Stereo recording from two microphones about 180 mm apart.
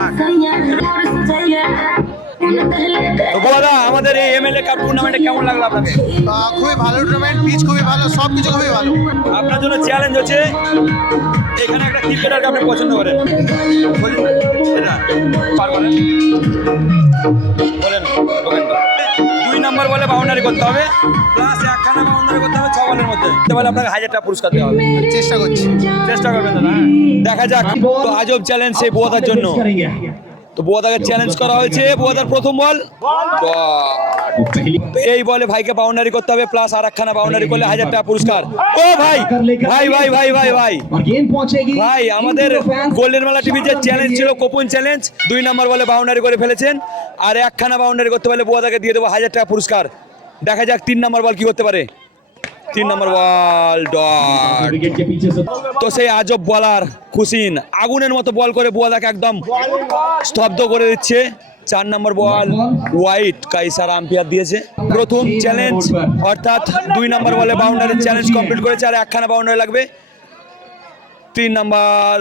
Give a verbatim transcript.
আমাদের এই MLA cup টুর্নামেন্টে কেমন লাগলো আপনাকে? খুবই ভালো টুর্নামেন্ট, পিচ খুবই ভালো, সব কিছু খুবই ভালো। আপনার জন্য চ্যালেঞ্জ হচ্ছে এখানে একটা ক্রিকেটারকে আপনি পছন্দ করেন, এটা পারবেন বলেন? দুই নম্বর বলে বাউন্ডারি করতে হবে, প্লাস একখানা বাউন্ডারি করতে হবে ছ বলের মধ্যে, তাহলে আপনাকে হাজার টাকা পুরস্কার দেওয়া হবে। চেষ্টা করছি, চেষ্টা করবেন দাদা, দেখা যাক। তো আজব চ্যালেঞ্জ সেই বোয়াদার জন্য, তো বোয়াদাকে চ্যালেঞ্জ করা হয়েছে। বোয়াদার প্রথম বল, এই বলে ভাইকে বাউন্ডারি করতে হবে, প্লাস আর একখানা বাউন্ডারি করলে হাজার টাকা পুরস্কার। ও ভাই ভাই ভাই ভাই ভাই ভাই ভাই আমাদের গোল্ডেন মেলা টিভি যে চ্যালেঞ্জ ছিল, কোপন চ্যালেঞ্জ, দুই নম্বর বলে বাউন্ডারি করে ফেলেছেন, আর একখানা বাউন্ডারি করতে পারলে বোয়াদাকে দিয়ে দেবো হাজার টাকা পুরস্কার। দেখা যাক তিন নম্বর বল কি করতে পারে। তিন নম্বর বল ডট। তো সেই আজব বলার খুশিন আগুনের মতো বল করে বোয়াদাকে একদম স্তব্ধ করে দিচ্ছে। চার নম্বর বল হোয়াইট কা ইশারা আম্পায়ার দিয়েছে। প্রথম চ্যালেঞ্জ অর্থাৎ দুই নম্বর বলে বাউন্ডারি চ্যালেঞ্জ কমপ্লিট করেছে, আর একখানা বাউন্ডারি লাগবে। তিন নম্বর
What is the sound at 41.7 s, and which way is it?
A man's voice, 40° left (ahead or behind).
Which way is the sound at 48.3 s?
70° left (ahead or behind).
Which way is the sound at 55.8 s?
40° left (ahead or behind).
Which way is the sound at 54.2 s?
40° left (ahead or behind).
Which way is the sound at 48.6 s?
45° left (ahead or behind).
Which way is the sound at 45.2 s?
50° left (ahead or behind).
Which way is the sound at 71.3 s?
45° left (ahead or behind).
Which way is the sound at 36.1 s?
35° left (ahead or behind).